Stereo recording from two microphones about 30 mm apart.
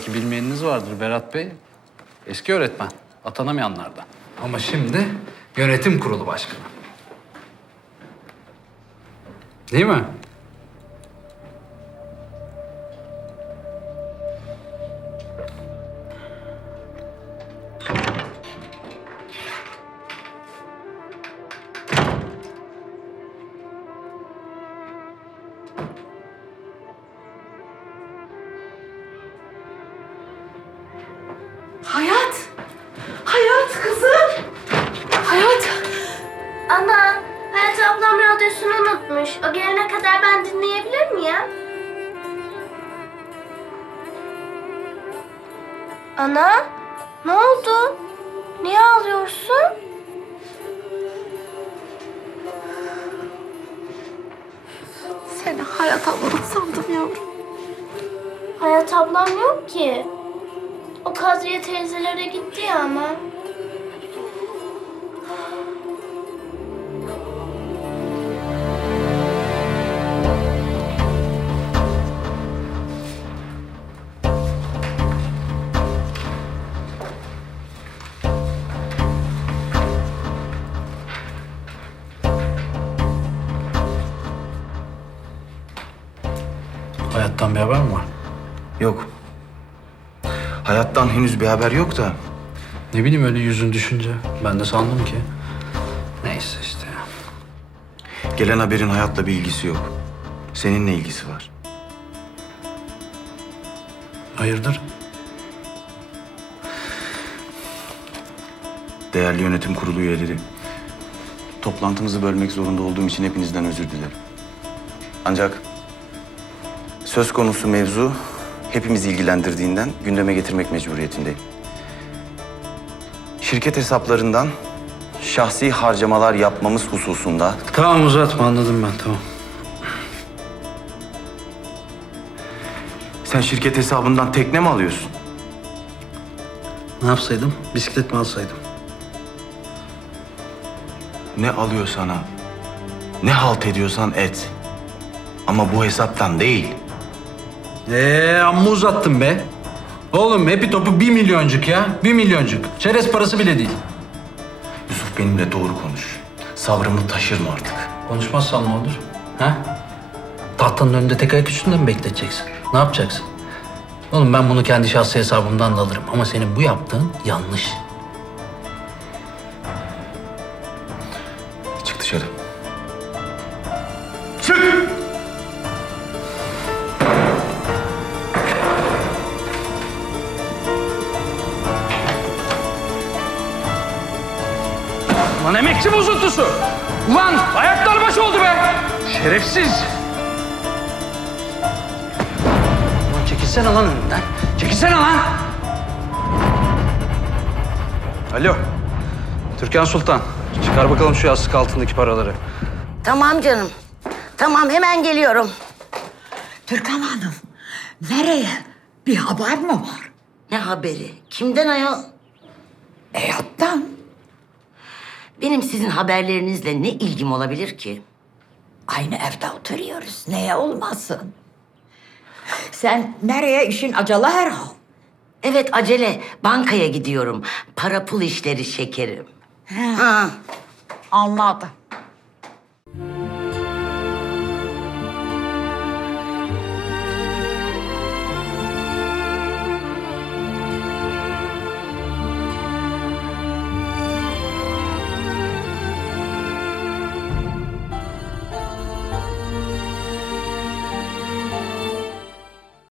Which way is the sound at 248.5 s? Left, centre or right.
Right.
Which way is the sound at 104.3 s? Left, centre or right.
Left.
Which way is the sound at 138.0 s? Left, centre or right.
Centre.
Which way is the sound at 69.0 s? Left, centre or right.
Centre.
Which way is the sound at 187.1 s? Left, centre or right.
Left.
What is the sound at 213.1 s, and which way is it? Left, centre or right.
A woman's voice, centre.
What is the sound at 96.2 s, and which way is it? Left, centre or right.
Music, centre.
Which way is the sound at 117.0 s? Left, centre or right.
Centre.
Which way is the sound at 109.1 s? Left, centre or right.
Centre.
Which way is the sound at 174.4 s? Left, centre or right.
Centre.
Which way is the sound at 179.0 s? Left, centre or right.
Centre.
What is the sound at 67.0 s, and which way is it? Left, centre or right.
Music, centre.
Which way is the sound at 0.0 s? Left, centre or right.
Centre.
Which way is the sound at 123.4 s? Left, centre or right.
Centre.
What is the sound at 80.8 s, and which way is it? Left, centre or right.
Music, centre.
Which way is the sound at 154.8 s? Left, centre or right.
Centre.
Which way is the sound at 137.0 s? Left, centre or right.
Centre.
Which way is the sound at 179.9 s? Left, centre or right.
Centre.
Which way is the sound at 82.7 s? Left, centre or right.
Centre.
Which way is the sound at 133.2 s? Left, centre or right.
Centre.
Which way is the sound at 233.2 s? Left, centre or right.
Right.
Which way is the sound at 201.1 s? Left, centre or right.
Centre.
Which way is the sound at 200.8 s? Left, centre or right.
Centre.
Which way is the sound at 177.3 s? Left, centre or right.
Centre.